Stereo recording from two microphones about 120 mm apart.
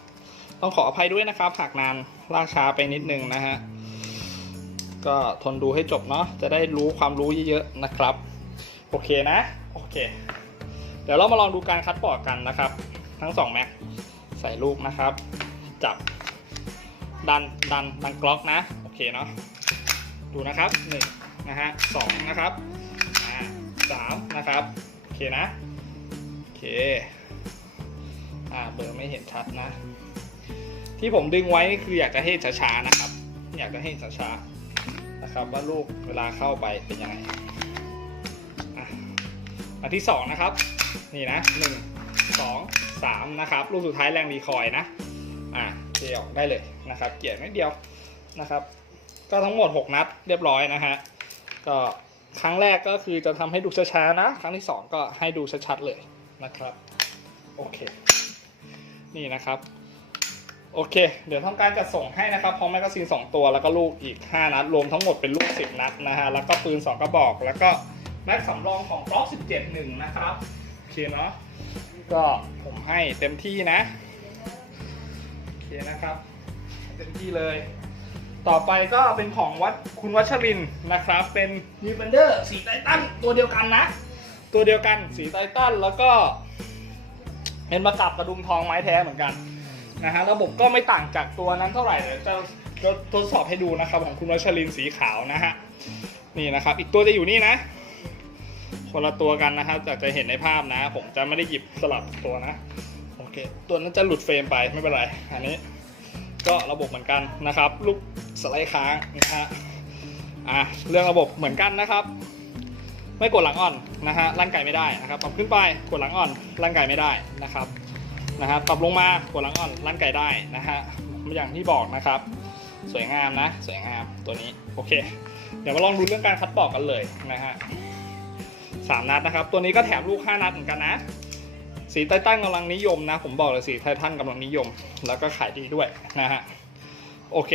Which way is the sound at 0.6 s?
65° left (ahead or behind).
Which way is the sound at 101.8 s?
90° left.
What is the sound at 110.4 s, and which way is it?
Speech, 70° left (ahead or behind).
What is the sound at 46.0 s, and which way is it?
Speech, 90° left.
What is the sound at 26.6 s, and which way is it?
Speech, 90° left.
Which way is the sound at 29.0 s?
75° left (ahead or behind).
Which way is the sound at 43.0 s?
90° left.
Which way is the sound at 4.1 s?
75° left (ahead or behind).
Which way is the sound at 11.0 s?
70° left (ahead or behind).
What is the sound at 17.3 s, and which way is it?
Speech, 55° left (ahead or behind).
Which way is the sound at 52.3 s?
70° left (ahead or behind).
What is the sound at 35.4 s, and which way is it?
Speech, 90° left.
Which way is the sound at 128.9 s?
60° left (ahead or behind).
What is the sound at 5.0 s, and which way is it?
Speech, 65° left (ahead or behind).